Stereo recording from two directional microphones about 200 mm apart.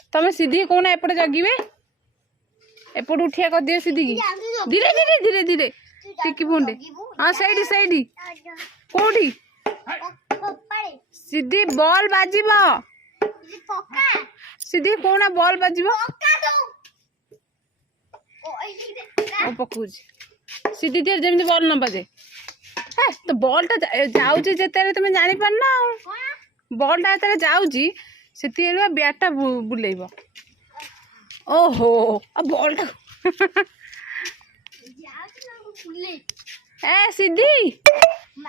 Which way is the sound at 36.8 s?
20° left (ahead or behind).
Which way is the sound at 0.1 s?
15° left (ahead or behind).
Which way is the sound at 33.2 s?
10° left (ahead or behind).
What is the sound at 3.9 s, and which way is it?
A woman's voice, 15° left (ahead or behind).